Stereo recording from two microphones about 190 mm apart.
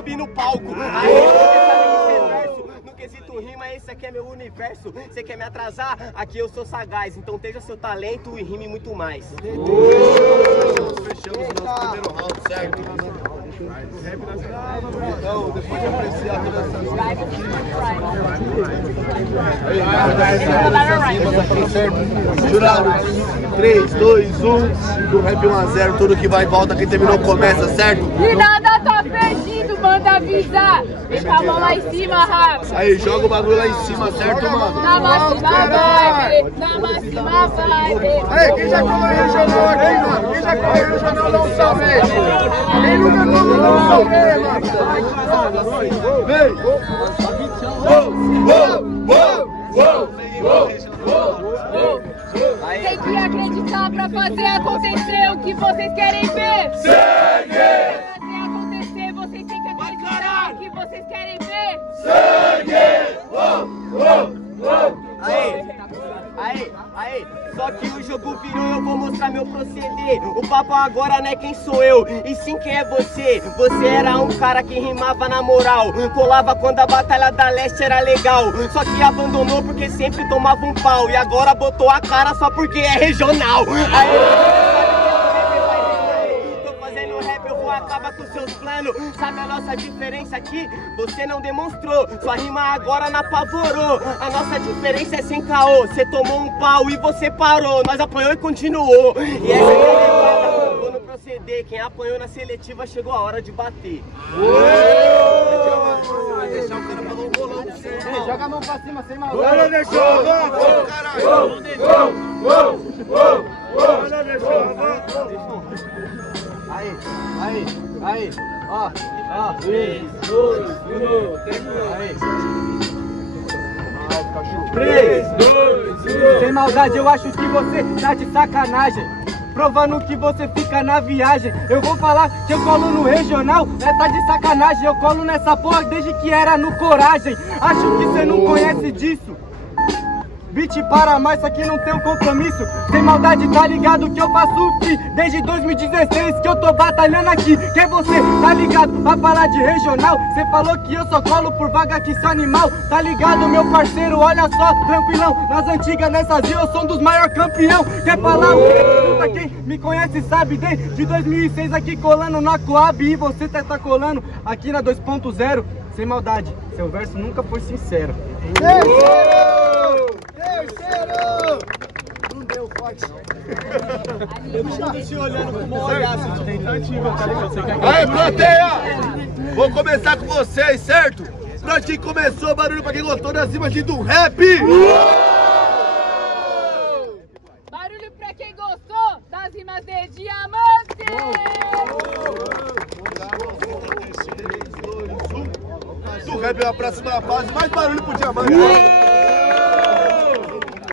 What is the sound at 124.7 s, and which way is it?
Speech, 10° right (ahead or behind).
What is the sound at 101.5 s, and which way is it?
Speech, 5° left (ahead or behind).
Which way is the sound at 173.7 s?
5° right (ahead or behind).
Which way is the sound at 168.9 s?
55° right (ahead or behind).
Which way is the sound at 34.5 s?
15° right (ahead or behind).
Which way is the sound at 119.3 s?
5° right (ahead or behind).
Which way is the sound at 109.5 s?
50° right (ahead or behind).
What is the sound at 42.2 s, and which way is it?
Speech, 40° right (ahead or behind).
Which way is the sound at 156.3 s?
5° right (ahead or behind).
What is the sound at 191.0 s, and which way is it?
Run, 55° right (ahead or behind).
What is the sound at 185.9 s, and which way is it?
Crowd, 55° right (ahead or behind).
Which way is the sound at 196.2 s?
Centre (ahead or behind).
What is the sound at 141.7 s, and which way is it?
Music, 10° right (ahead or behind).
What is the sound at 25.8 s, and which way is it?
Speech, centre (ahead or behind).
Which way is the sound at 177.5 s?
Centre (ahead or behind).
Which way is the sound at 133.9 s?
10° right (ahead or behind).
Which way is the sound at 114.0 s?
50° right (ahead or behind).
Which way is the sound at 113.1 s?
5° right (ahead or behind).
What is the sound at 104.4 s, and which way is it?
Civil defense siren, 55° right (ahead or behind).